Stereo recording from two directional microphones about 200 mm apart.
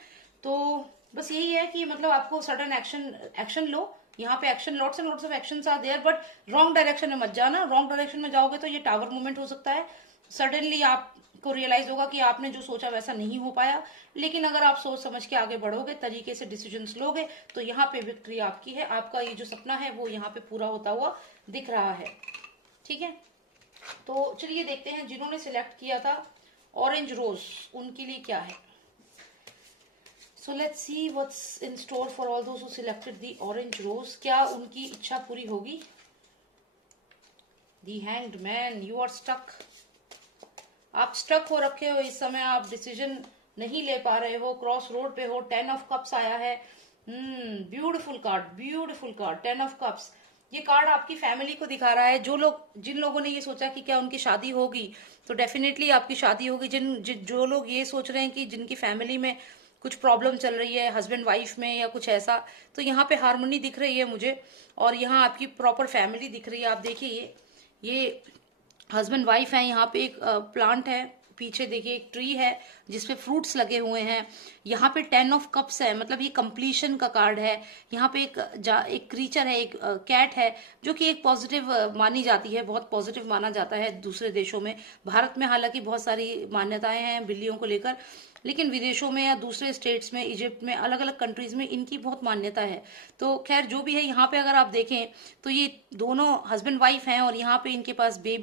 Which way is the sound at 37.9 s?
45° right (ahead or behind).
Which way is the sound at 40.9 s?
45° right (ahead or behind).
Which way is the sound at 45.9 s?
35° right (ahead or behind).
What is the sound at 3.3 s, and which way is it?
A woman's voice, 40° right (ahead or behind).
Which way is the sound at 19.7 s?
45° right (ahead or behind).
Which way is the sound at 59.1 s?
50° right (ahead or behind).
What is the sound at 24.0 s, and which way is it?
Speech, 40° right (ahead or behind).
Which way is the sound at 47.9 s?
40° right (ahead or behind).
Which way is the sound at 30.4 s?
40° right (ahead or behind).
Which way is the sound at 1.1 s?
40° right (ahead or behind).